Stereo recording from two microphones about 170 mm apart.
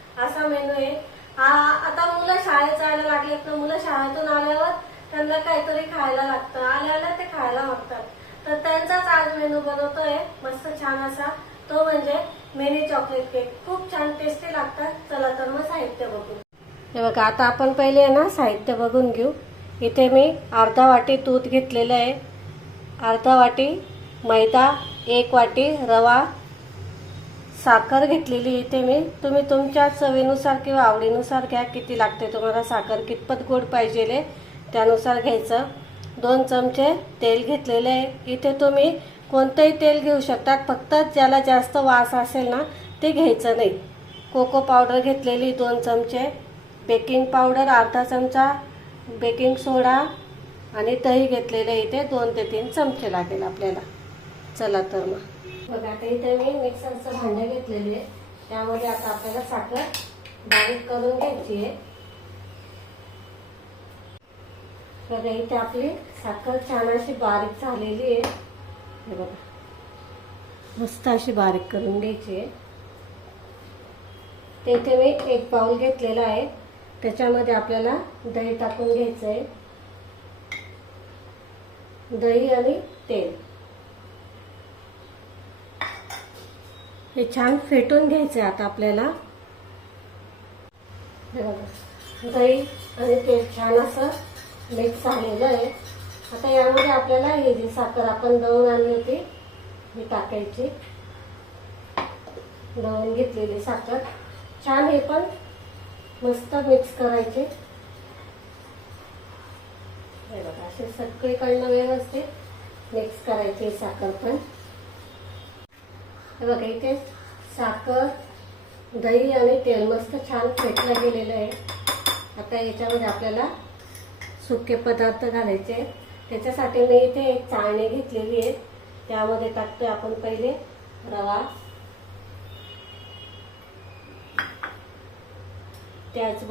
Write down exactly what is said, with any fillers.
असा मेनू आहे हा। आता मुलं शाळेत जायला लागलेत ना, मुलं शाळेतून आल्यावर त्यांना काहीतरी खायला लागतं, आल्याला ते खायला मागतात, तर त्यांचाच आज मेनू बनवतोय मस्त छान असा, तो म्हणजे मिनी चॉकलेट केक। खूप छान टेस्टी लागतात। चला तर मग साहित्य बघू। हे बघा, आता आपण पहिले ना साहित्य बघून घेऊ। इथे मी अर्धा वाटी दूध घेतलेलं आहे, अर्धा वाटी मैदा, एक वाटी रवा, साखर घेतलेली इथे मी। तुम्ही तुमच्या चवीनुसार किंवा आवडीनुसार घ्या, किती लागते तुम्हाला साखर, कितपत गोड पाहिजे त्यानुसार घ्यायचं। दोन चमचे तेल घेतलेले आहे। इथे तुम्ही कोणतेही तेल घेऊ शकतात, फक्त ज्याला जास्त वास असेल ना ते घ्यायचं नाही। कोको पावडर घेतलेली दोन चमचे, बेकिंग पावडर अर्धा चमचा, बेकिंग सोडा आणि दही घेतलेले इथे दोन ते तीन चमचे लागेल आपल्याला। चला तर मग बघा, आता इथे मी मिक्सरचं भांडे घेतलेले, त्यामध्ये आता आपल्याला साखर बारीक करून घ्यायची आहे। बघा, इथे आपली साखर छान अशी बारीक झालेली आहे। हे बघा, मस्त अशी बारीक करून घ्यायची आहे। इथे मी एक बाउल घेतलेला आहे, त्याच्यामध्ये आपल्याला दही टाकून घ्यायचं आहे। दही आणि तेल हे छान फेटून घ्यायचं आहे आता आपल्याला। हे बघा, दही आणि तेल छान असं मिक्स झालेलं आहे। आता यामध्ये आपल्याला ही जी साखर आपण दळून आणली होती ही टाकायची, दळून घेतलेली साखर छान हे पण मस्त मिक्स करायचे। हे बघा, असे सगळीकडनं व्यवस्थित मिक्स करायची साखर पण। हे बघा, इथे साखर, दही आणि तेल मस्त छान फेटलं गेलेलं आहे। आता याच्यामध्ये आपल्याला सुके पदार्थ घालायचे, त्याच्यासाठी मी इथे एक चाळणी घेतलेली आहे, त्यामध्ये टाकतोय आपण पहिले रवा, त्याच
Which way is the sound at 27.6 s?
Centre (ahead or behind).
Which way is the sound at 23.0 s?
5° left (ahead or behind).